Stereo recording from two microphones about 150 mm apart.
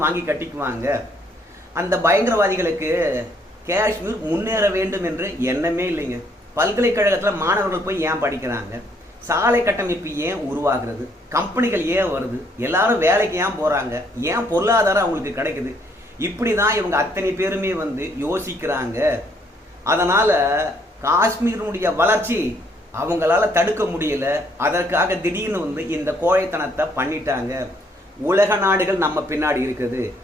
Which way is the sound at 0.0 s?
15° right (ahead or behind).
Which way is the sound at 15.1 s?
20° right (ahead or behind).